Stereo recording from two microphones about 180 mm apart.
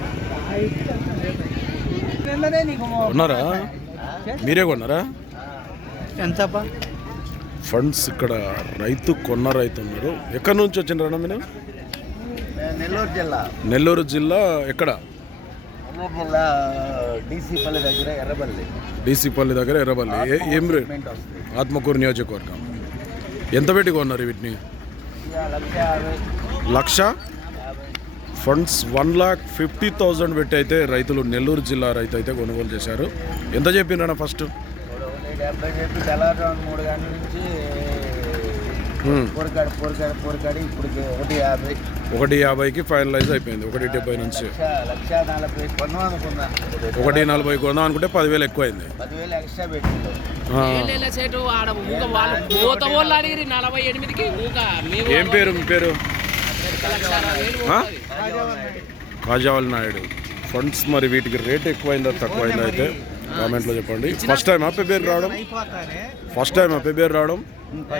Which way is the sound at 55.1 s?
Centre (ahead or behind).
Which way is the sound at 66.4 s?
Centre (ahead or behind).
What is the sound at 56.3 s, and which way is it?
Vehicle, 50° right (ahead or behind).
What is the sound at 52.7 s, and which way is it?
Speech, 45° right (ahead or behind).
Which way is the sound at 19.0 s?
5° left (ahead or behind).